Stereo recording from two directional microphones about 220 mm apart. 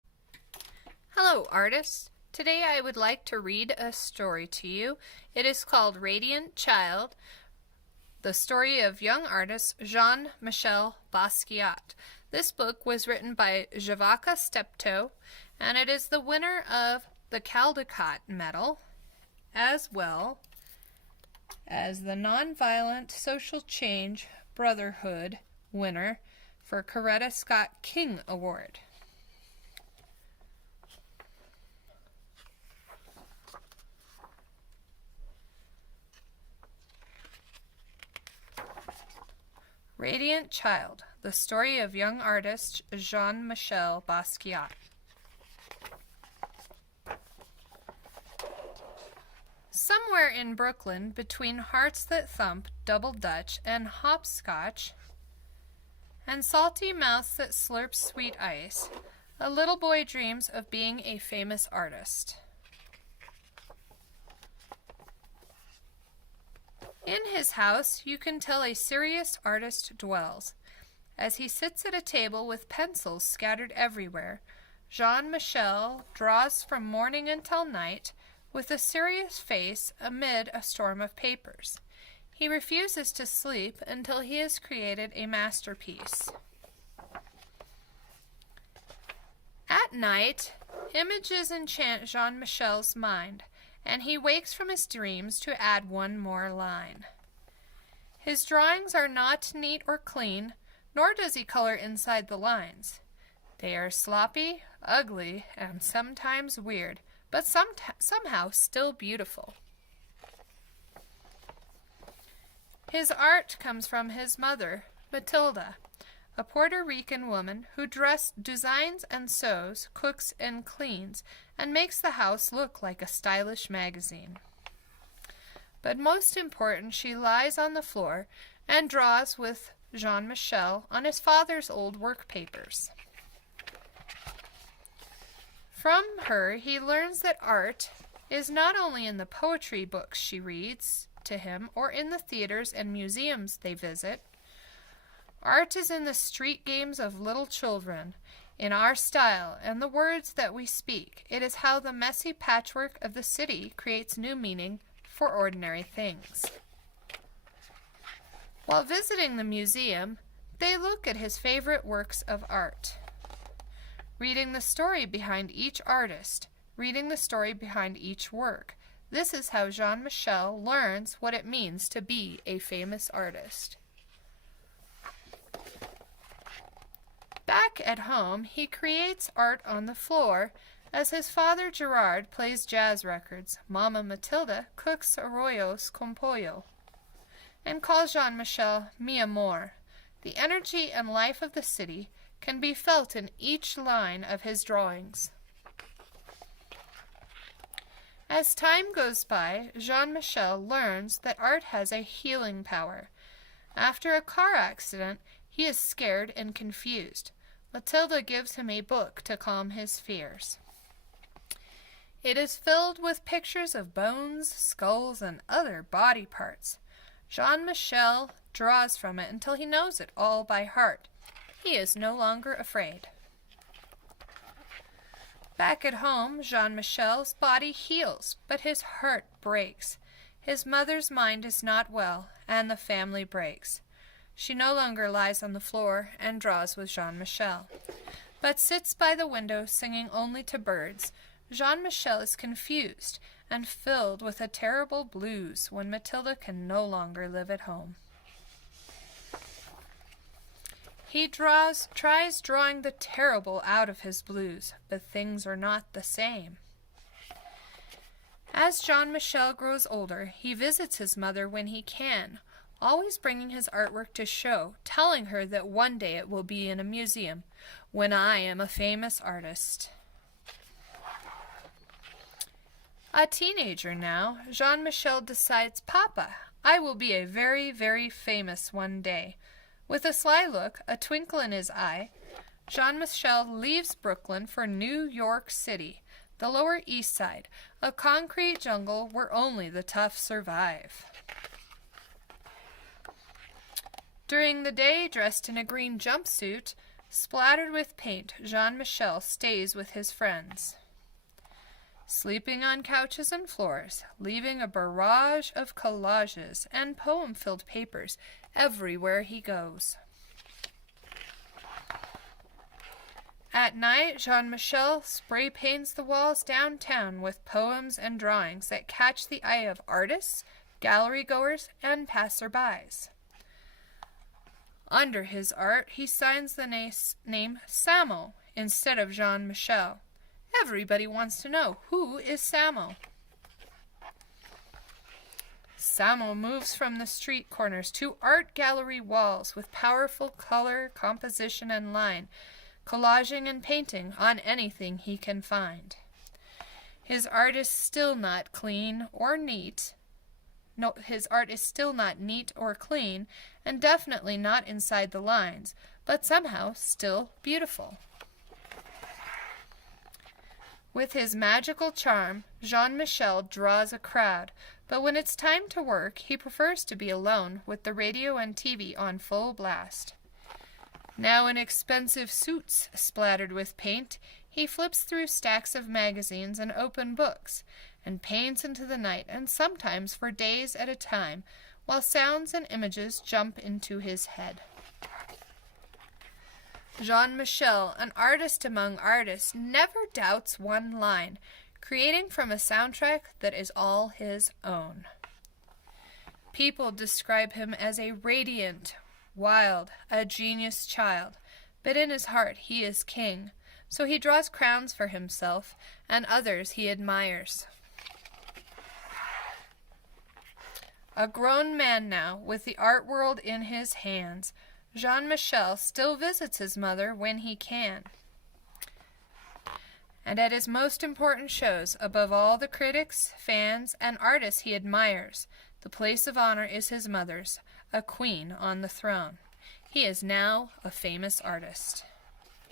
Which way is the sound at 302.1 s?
50° left (ahead or behind).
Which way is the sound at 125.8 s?
55° left (ahead or behind).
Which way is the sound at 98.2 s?
50° left (ahead or behind).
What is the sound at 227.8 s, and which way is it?
Speech, 50° left (ahead or behind).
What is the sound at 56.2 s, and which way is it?
A woman's voice, 50° left (ahead or behind).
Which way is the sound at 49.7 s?
50° left (ahead or behind).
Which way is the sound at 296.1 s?
50° left (ahead or behind).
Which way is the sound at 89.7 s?
50° left (ahead or behind).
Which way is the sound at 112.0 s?
25° right (ahead or behind).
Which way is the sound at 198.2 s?
50° left (ahead or behind).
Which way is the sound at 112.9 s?
50° left (ahead or behind).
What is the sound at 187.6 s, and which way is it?
A woman's voice, 50° left (ahead or behind).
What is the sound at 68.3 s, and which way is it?
A woman's voice, 50° left (ahead or behind).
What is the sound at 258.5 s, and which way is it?
Speech, 50° left (ahead or behind).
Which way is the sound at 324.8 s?
50° left (ahead or behind).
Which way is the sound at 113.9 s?
50° left (ahead or behind).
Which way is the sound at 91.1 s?
50° left (ahead or behind).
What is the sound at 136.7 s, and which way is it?
A woman's voice, 50° left (ahead or behind).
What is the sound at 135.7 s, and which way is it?
A woman's voice, 50° left (ahead or behind).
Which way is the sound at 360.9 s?
50° left (ahead or behind).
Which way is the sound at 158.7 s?
50° left (ahead or behind).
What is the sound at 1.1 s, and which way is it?
A woman's voice, 55° left (ahead or behind).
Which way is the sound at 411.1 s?
50° left (ahead or behind).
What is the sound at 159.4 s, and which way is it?
Speech, 50° left (ahead or behind).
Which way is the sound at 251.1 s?
50° left (ahead or behind).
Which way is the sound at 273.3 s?
50° left (ahead or behind).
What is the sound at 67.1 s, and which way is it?
A woman's voice, 50° left (ahead or behind).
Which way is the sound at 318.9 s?
50° left (ahead or behind).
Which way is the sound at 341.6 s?
50° left (ahead or behind).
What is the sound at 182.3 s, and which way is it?
A woman's voice, 50° left (ahead or behind).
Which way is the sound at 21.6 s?
40° left (ahead or behind).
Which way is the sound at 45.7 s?
5° right (ahead or behind).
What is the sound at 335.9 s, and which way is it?
Speech, 50° left (ahead or behind).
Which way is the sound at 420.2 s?
50° left (ahead or behind).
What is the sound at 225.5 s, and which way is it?
A woman's voice, 50° left (ahead or behind).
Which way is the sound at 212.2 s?
50° left (ahead or behind).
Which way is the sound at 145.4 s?
50° left (ahead or behind).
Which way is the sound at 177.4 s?
50° left (ahead or behind).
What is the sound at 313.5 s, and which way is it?
Speech, 50° left (ahead or behind).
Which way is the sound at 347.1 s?
50° left (ahead or behind).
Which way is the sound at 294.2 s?
50° left (ahead or behind).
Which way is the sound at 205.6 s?
50° left (ahead or behind).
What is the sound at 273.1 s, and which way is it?
Speech, 50° left (ahead or behind).